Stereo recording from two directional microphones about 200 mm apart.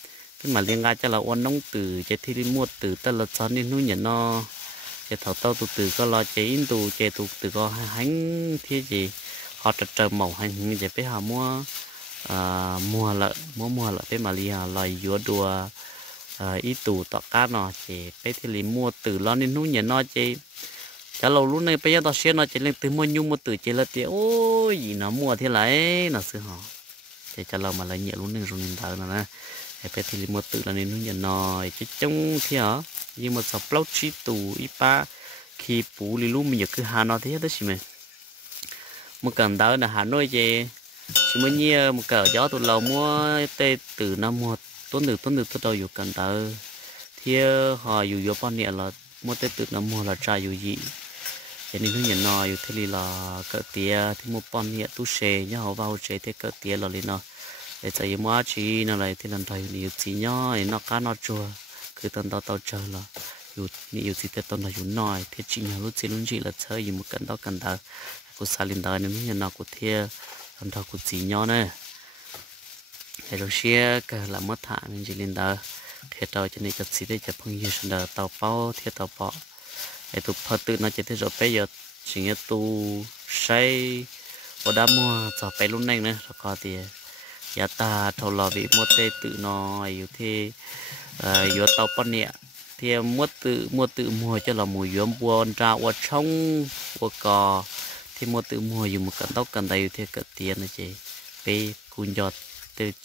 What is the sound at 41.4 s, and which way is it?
Speech, 30° right (ahead or behind).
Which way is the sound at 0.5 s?
25° right (ahead or behind).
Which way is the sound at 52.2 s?
30° right (ahead or behind).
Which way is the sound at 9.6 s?
25° right (ahead or behind).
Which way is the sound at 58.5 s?
10° right (ahead or behind).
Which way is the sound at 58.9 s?
25° right (ahead or behind).